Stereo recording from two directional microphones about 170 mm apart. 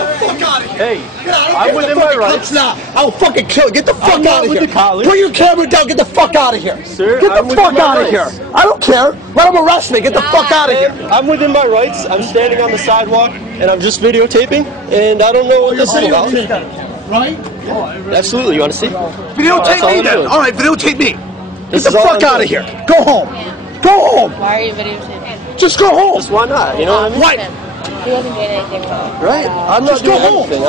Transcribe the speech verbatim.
Fuck out of here. Hey, I'm within my rights. Now. I'll fucking kill you. Get the fuck out of here. Put your camera down. Get the fuck out of here. Sir, get the fuck out of here. I don't care. Let them arrest me. Get the fuck out of here. I'm within my rights. I'm standing on the sidewalk and I'm just videotaping, and I don't know what this is about. Right? Absolutely. You want to see? Videotape me then. All right, videotape me. Get the fuck out of here. Go home. Go home. Why are you videotaping? Just go home. Just why not? You know what I mean? Why? He wasn't getting anything wrong. Right? I'm not doing anything.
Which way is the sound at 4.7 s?
35° right (ahead or behind).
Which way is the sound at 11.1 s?
35° right (ahead or behind).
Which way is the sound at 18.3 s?
10° right (ahead or behind).